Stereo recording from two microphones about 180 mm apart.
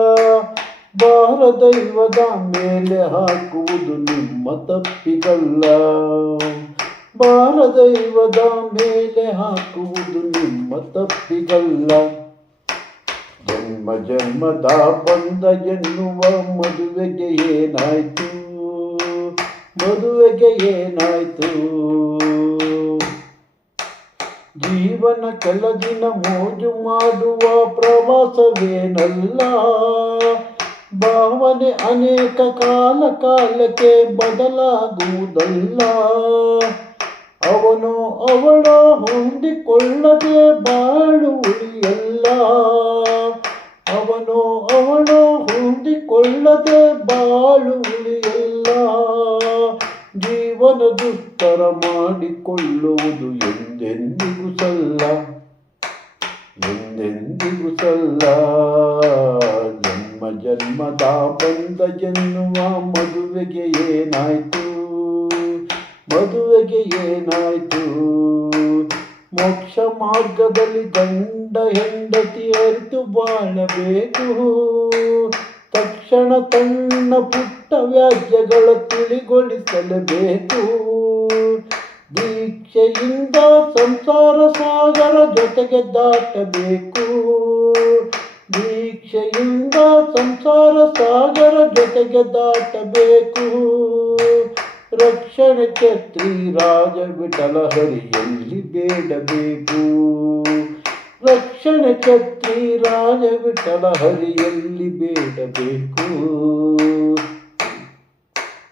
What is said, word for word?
ಭಾರ ದೈವದ ಮೇಲೆ ಹಾಕುವುದು ನಿಮ್ಮ ತಪ್ಪಿಗಲ್ಲ. ಭಾರ ದೈವದ ಮೇಲೆ ಹಾಕುವುದು ನಿಮ್ಮ ತಪ್ಪಿಗಲ್ಲ. ಜನ್ಮ ಜನ್ಮದ ಬಂದ ಎನ್ನುವ ಮದುವೆಗೆ ಏನಾಯ್ತು, ಮದುವೆಗೆ ಏನಾಯ್ತು. ಜೀವನ ಕೆಲ ದಿನ ಮೋಜು ಮಾಡುವ ಪ್ರವಾಸವೇನಲ್ಲ. ಭಾವನೆ ಅನೇಕ ಕಾಲ ಕಾಲಕ್ಕೆ ಬದಲಾಗುವುದಲ್ಲ. ಅವನು ಅವಳ ಹೊಂದಿಕೊಳ್ಳದೆ ಬಾಳು ಉಳಿಯಲ್ಲ. ಅವನು ಅವಳ ಹೊಂದಿಕೊಳ್ಳದೆ ಬಾಳು ಉಳಿಯಲ್ಲ. ಜೀವನ ದುಸ್ತರ ಮಾಡಿಕೊಳ್ಳುವುದು ಎಂದೆಂದಿಗೂ ಸಲ್ಲ, ಎಂದೆಂದಿಗೂ ಸಲ್ಲ. ಜನ್ಮ ಜನ್ಮದ ಬಂದ ಎನ್ನುವ ಮದುವೆಗೆ ಏನಾಯ್ತು, ಮದುವೆಗೆ ಏನಾಯ್ತು. ಮೋಕ್ಷ ಮಾರ್ಗದಲ್ಲಿ ಗಂಡ ಹೆಂಡತಿ ಅರಿತು ಬಾಳಬೇಕು. ತಕ್ಷಣ ತನ್ನ ಪುಟ್ಟ ವ್ಯಾಜ್ಯಗಳ ತಿಳಿಗೊಳಿಸಲೇಬೇಕು. ದೀಕ್ಷೆಯಿಂದ ಸಂಸಾರ ಸಾಗರ ಜೊತೆಗೆ ದಾಟಬೇಕು. ದೀಕ್ಷೆಯಿಂದ ಸಂಸಾರ ಸಾಗರ ಜೊತೆಗೆ ದಾಟಬೇಕು. ರಕ್ಷಣೆ ಛತ್ರಿ ರಾಜ ವಿಠಲ ಹರಿಯಲ್ಲಿ ಬೇಡಬೇಕು. ರಕ್ಷಣೆ ಛತ್ರಿ ರಾಜ ವಿಠಲ ಹರಿಯಲ್ಲಿ ಬೇಡಬೇಕು.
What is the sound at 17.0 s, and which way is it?
Speech, 5° right (ahead or behind).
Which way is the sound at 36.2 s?
5° right (ahead or behind).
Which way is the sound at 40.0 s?
5° right (ahead or behind).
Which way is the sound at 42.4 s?
5° right (ahead or behind).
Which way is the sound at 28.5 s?
20° left (ahead or behind).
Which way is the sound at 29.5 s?
5° right (ahead or behind).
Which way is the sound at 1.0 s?
5° right (ahead or behind).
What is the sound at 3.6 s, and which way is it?
Speech, 20° left (ahead or behind).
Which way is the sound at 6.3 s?
20° left (ahead or behind).